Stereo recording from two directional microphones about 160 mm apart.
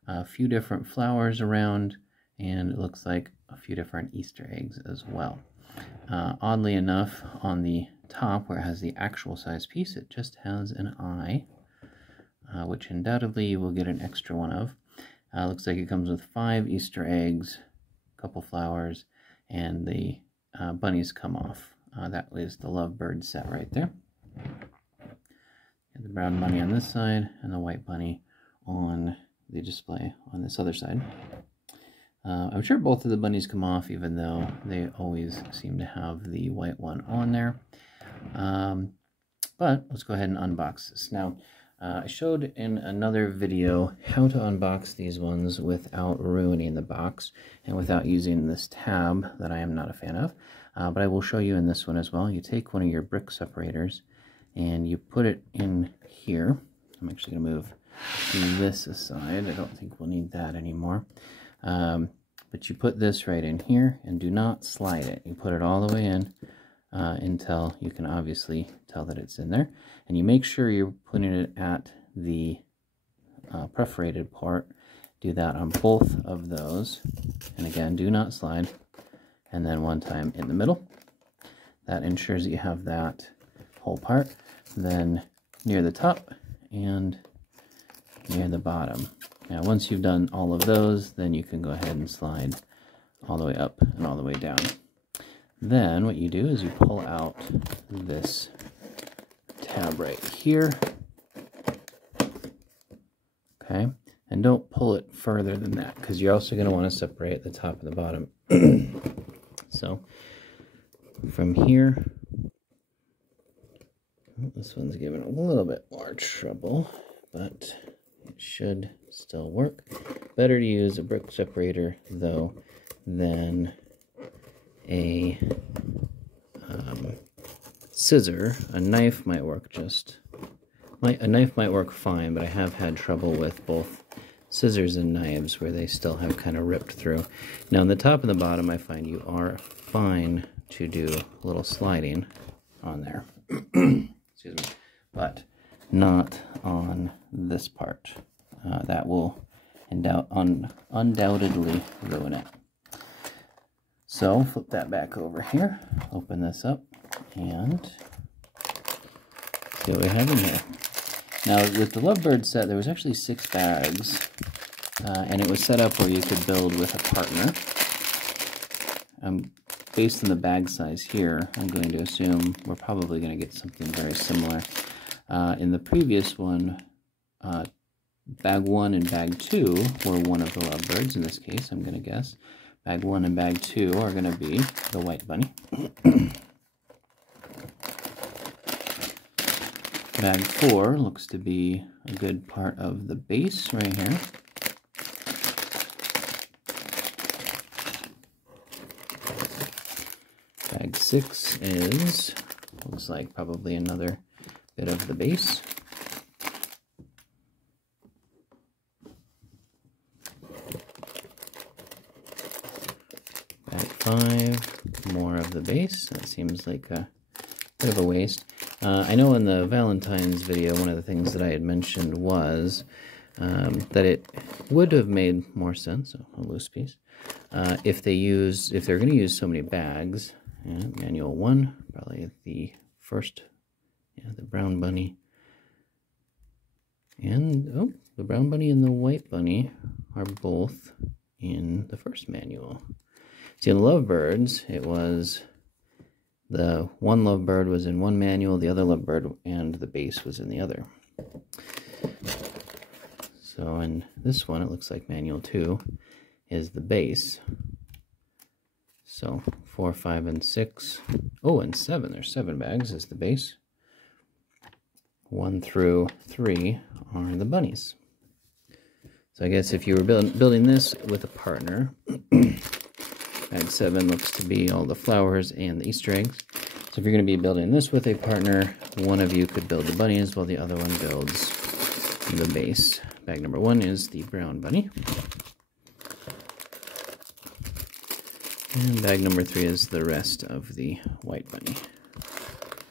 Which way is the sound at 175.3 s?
35° left (ahead or behind).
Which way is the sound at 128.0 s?
60° left (ahead or behind).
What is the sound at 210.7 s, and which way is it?
Crumpling, centre (ahead or behind).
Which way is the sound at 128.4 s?
40° left (ahead or behind).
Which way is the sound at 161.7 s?
10° left (ahead or behind).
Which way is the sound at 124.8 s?
50° left (ahead or behind).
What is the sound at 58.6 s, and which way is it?
Speech, 25° left (ahead or behind).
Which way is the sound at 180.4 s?
5° left (ahead or behind).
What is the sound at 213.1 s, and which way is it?
Crumpling, 5° right (ahead or behind).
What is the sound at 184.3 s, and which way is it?
Speech, 25° left (ahead or behind).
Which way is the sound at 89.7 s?
30° left (ahead or behind).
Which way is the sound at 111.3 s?
45° left (ahead or behind).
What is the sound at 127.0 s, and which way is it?
Dog, 10° left (ahead or behind).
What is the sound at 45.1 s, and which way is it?
Speech, 35° left (ahead or behind).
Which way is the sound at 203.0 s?
30° left (ahead or behind).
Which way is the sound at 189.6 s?
20° left (ahead or behind).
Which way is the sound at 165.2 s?
20° left (ahead or behind).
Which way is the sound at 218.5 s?
40° left (ahead or behind).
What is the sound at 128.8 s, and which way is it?
Speech, 70° left (ahead or behind).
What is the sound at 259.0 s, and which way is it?
Speech, 45° left (ahead or behind).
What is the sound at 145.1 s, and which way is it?
Speech, 15° left (ahead or behind).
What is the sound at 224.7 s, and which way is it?
Speech, 85° left.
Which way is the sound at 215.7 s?
45° left (ahead or behind).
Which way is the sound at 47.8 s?
25° left (ahead or behind).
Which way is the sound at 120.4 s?
45° left (ahead or behind).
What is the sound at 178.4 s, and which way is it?
Speech, 40° left (ahead or behind).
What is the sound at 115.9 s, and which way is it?
Speech, 35° left (ahead or behind).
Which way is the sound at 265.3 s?
45° left (ahead or behind).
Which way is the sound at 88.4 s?
30° left (ahead or behind).